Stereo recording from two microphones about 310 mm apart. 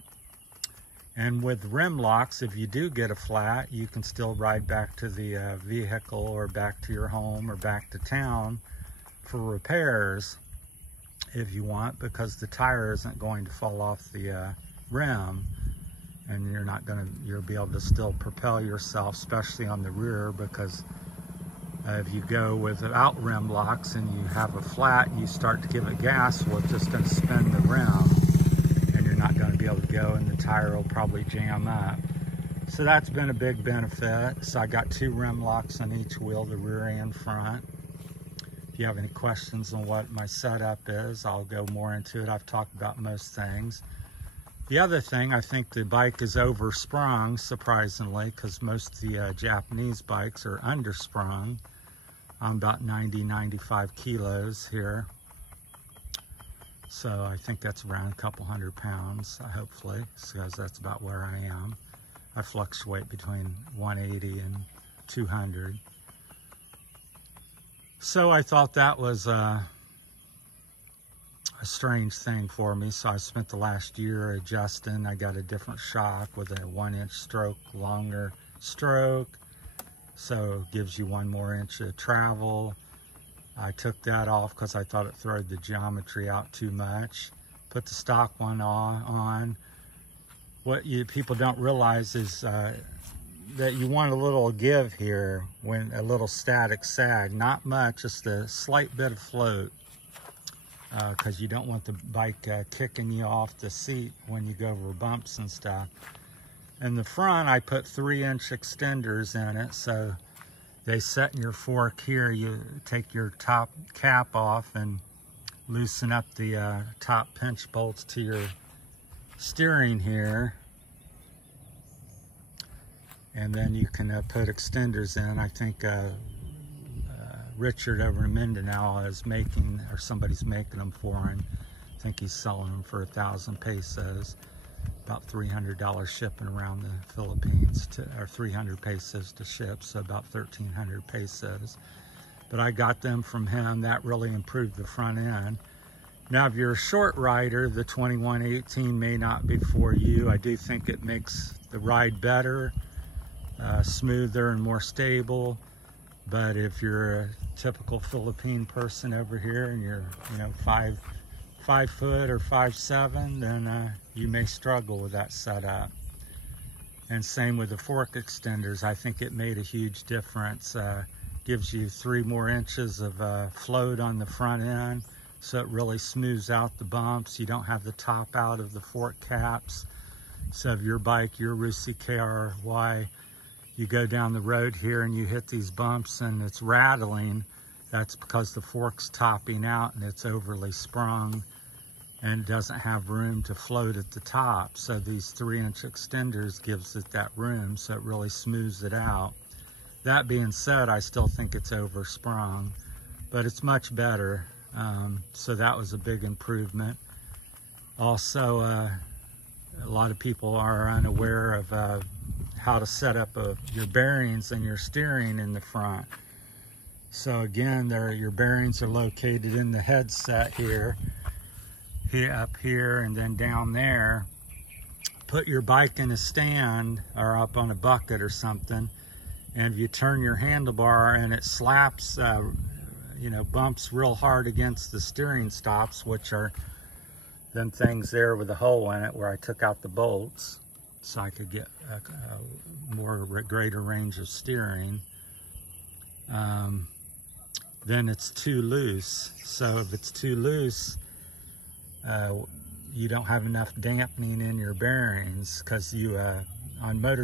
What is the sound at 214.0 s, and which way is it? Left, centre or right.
Speech, right.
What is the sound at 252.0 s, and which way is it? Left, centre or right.
Speech, right.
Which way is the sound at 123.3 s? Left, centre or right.
Right.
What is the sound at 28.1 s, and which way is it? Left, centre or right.
Motorcycle, left.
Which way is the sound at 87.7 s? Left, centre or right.
Right.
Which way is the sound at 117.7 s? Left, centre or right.
Right.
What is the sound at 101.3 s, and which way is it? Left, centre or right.
Speech, right.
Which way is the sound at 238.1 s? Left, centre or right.
Centre.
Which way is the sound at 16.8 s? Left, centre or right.
Right.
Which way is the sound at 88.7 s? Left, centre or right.
Centre.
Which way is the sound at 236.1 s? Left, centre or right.
Right.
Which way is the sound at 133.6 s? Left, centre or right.
Right.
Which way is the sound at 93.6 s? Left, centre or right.
Centre.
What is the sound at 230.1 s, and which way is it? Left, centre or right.
Speech, right.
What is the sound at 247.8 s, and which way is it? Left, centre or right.
Speech, right.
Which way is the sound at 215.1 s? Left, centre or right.
Centre.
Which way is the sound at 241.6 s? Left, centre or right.
Right.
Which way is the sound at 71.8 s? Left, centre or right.
Right.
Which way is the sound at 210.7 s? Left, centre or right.
Right.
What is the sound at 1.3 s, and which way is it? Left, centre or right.
Speech, centre.